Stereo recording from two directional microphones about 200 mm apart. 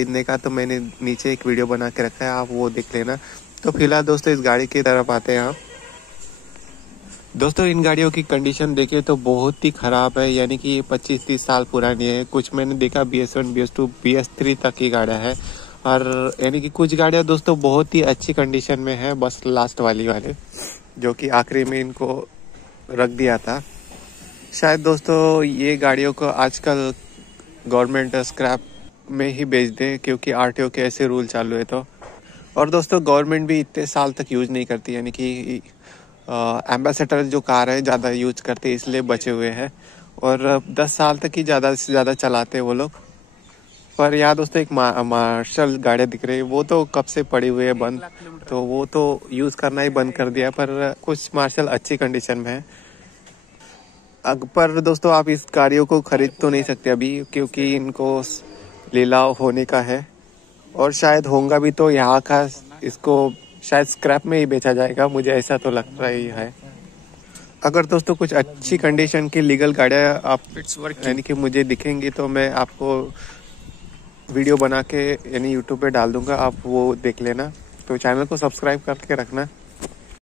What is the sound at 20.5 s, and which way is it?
A man's voice, 15° left (ahead or behind).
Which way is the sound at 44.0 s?
10° left (ahead or behind).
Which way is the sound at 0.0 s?
20° left (ahead or behind).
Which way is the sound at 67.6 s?
15° left (ahead or behind).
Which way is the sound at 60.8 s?
15° left (ahead or behind).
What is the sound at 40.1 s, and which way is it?
Speech, 10° left (ahead or behind).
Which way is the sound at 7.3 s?
45° left (ahead or behind).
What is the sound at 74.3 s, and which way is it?
Speech, 5° left (ahead or behind).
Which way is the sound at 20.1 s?
25° left (ahead or behind).